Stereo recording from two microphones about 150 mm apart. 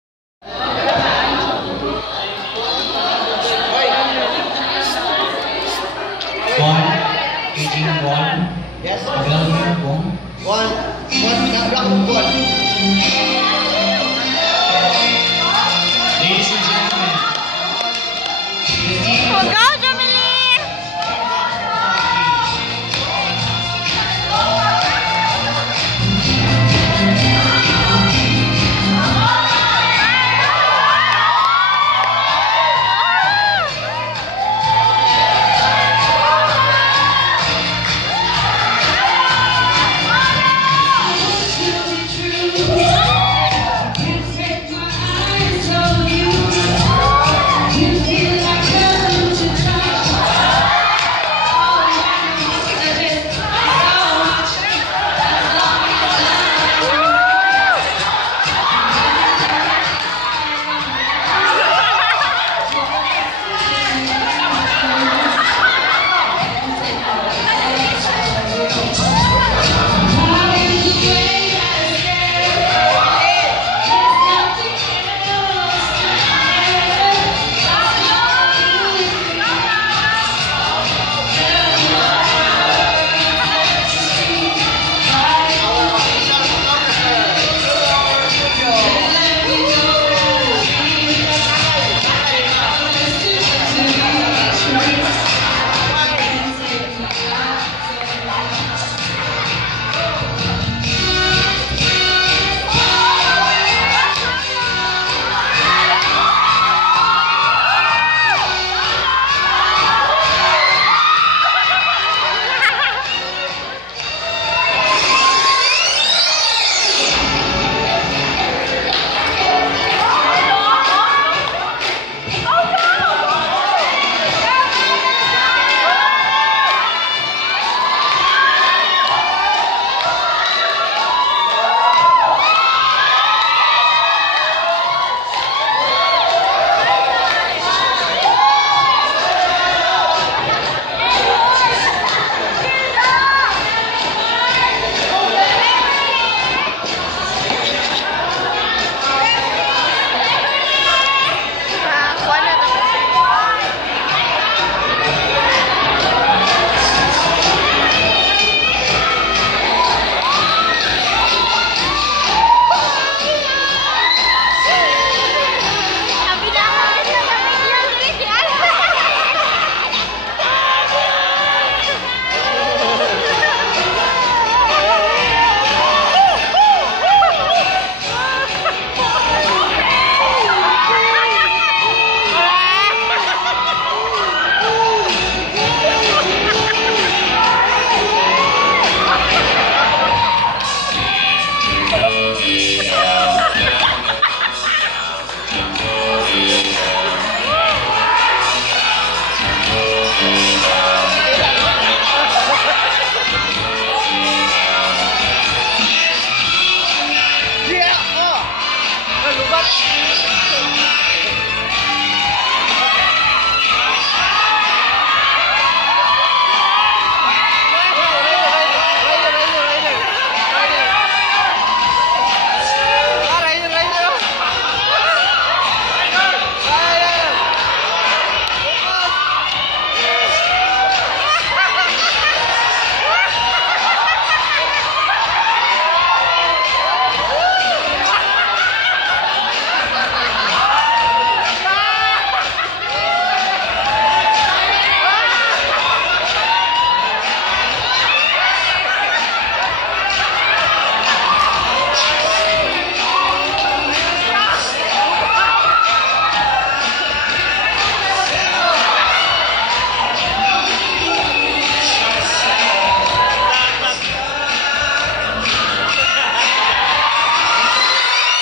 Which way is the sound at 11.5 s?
60° right (ahead or behind).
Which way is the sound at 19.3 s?
15° right (ahead or behind).